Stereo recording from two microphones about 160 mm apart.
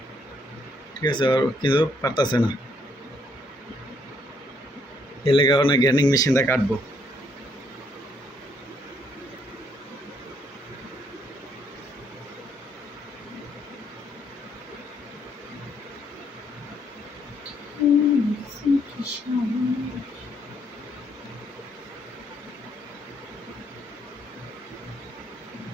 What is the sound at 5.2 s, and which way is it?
A man's voice, 35° left (ahead or behind).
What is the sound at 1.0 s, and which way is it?
A man's voice, 30° left (ahead or behind).